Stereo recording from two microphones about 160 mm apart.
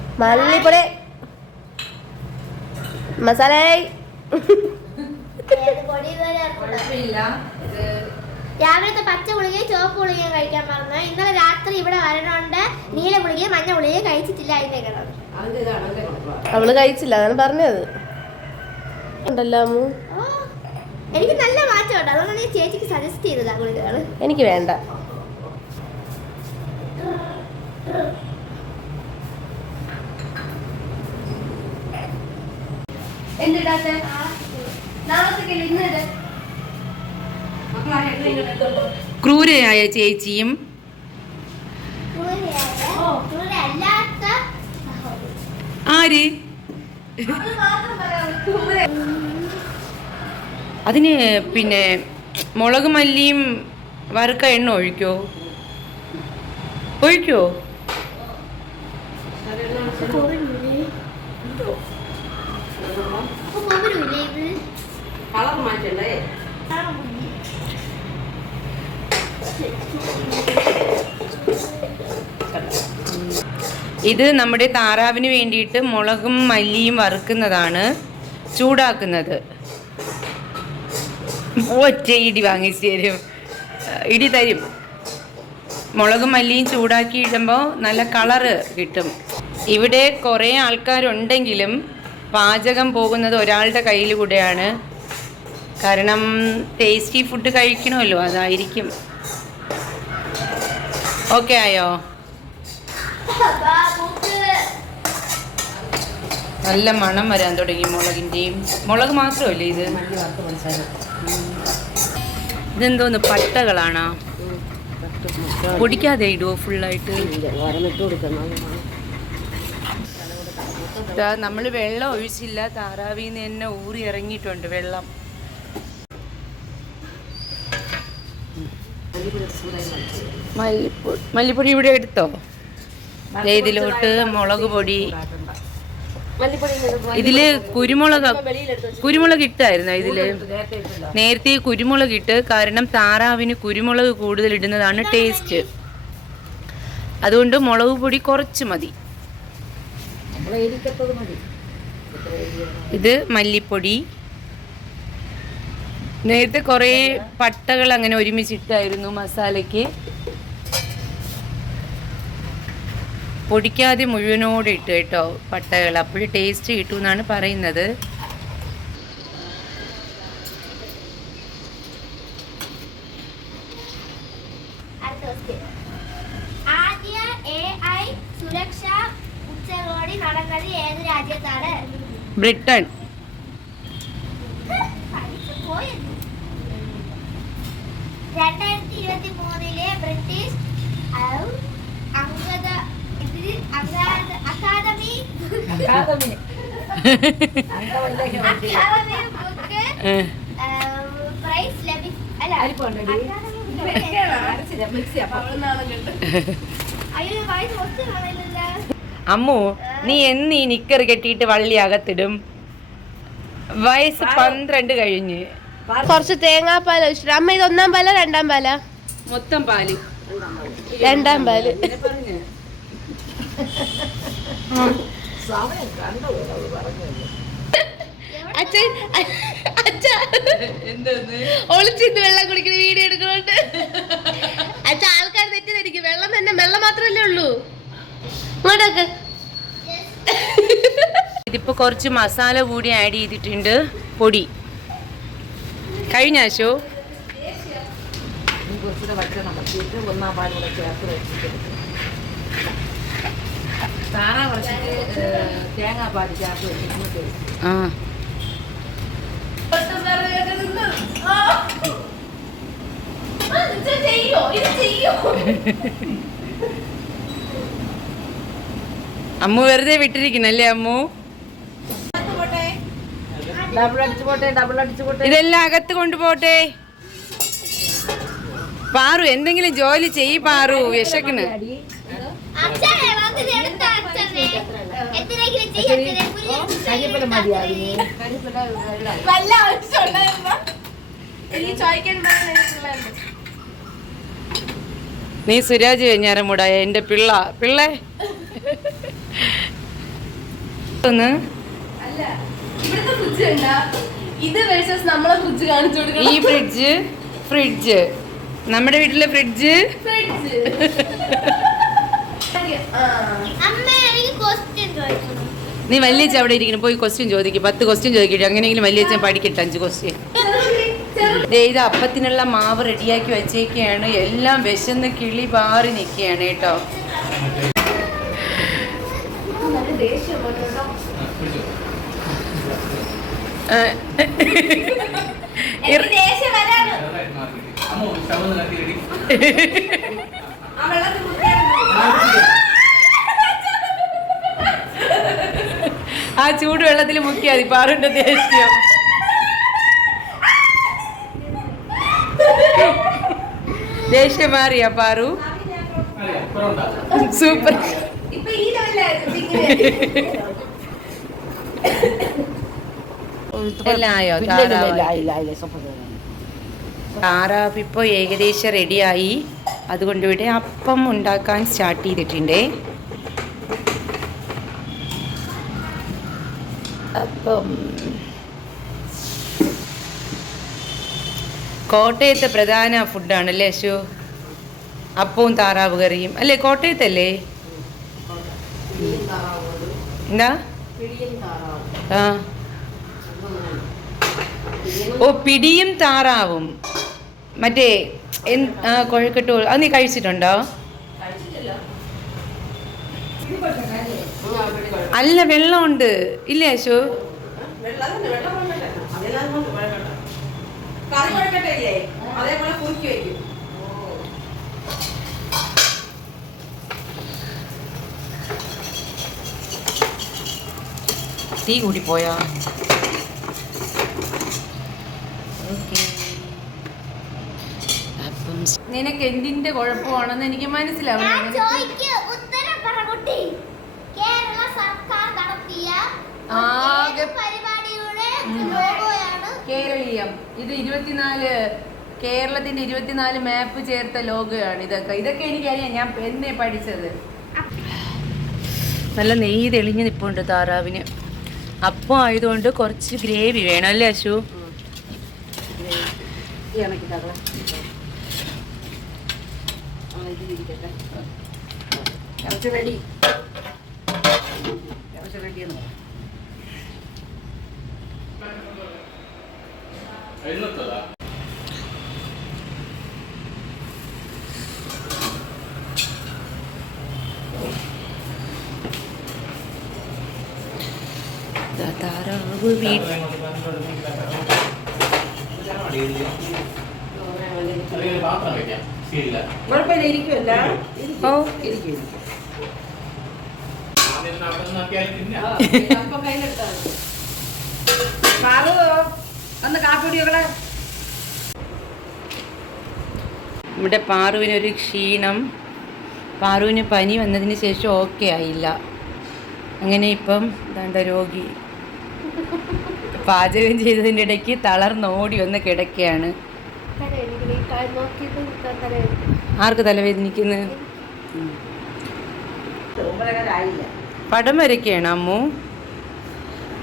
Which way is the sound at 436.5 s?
5° left (ahead or behind).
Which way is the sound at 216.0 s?
5° right (ahead or behind).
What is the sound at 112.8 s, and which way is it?
A woman's voice, centre (ahead or behind).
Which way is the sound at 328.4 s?
5° right (ahead or behind).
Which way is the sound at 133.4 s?
Centre (ahead or behind).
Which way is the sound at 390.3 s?
Centre (ahead or behind).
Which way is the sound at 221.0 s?
5° right (ahead or behind).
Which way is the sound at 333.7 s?
10° right (ahead or behind).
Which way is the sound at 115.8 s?
Centre (ahead or behind).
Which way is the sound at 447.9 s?
Centre (ahead or behind).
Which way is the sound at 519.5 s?
Centre (ahead or behind).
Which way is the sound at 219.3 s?
60° left (ahead or behind).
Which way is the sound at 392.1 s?
Centre (ahead or behind).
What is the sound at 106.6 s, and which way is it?
A woman's voice, centre (ahead or behind).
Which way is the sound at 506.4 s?
10° left (ahead or behind).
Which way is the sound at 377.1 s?
Centre (ahead or behind).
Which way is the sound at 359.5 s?
Centre (ahead or behind).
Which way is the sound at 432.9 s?
20° right (ahead or behind).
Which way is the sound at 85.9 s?
5° left (ahead or behind).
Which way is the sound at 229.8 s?
40° left (ahead or behind).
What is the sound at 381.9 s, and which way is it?
A woman's voice, centre (ahead or behind).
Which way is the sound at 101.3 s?
Centre (ahead or behind).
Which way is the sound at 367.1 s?
Centre (ahead or behind).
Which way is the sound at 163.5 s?
Centre (ahead or behind).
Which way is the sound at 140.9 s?
Centre (ahead or behind).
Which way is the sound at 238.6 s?
10° right (ahead or behind).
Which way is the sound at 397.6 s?
Centre (ahead or behind).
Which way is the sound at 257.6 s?
5° left (ahead or behind).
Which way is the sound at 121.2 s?
Centre (ahead or behind).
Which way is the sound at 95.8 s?
5° right (ahead or behind).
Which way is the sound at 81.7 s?
Centre (ahead or behind).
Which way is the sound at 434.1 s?
25° right (ahead or behind).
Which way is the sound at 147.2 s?
Centre (ahead or behind).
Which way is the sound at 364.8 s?
35° right (ahead or behind).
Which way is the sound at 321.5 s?
5° left (ahead or behind).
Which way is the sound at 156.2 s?
Centre (ahead or behind).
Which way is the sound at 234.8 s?
45° left (ahead or behind).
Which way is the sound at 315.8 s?
Centre (ahead or behind).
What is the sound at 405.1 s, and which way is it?
A woman's voice, 5° left (ahead or behind).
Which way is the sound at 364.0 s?
5° left (ahead or behind).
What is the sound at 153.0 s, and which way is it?
Speech, centre (ahead or behind).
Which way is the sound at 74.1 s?
Centre (ahead or behind).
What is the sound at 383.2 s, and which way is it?
A woman's voice, centre (ahead or behind).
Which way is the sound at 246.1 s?
Centre (ahead or behind).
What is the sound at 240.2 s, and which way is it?
Speech, 5° left (ahead or behind).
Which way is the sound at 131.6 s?
25° right (ahead or behind).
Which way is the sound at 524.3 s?
10° left (ahead or behind).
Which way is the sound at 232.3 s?
5° left (ahead or behind).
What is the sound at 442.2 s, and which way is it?
A woman's voice, 5° left (ahead or behind).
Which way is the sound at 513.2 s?
15° left (ahead or behind).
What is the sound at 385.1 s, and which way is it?
A woman's voice, centre (ahead or behind).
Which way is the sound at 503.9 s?
5° left (ahead or behind).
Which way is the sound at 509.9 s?
10° left (ahead or behind).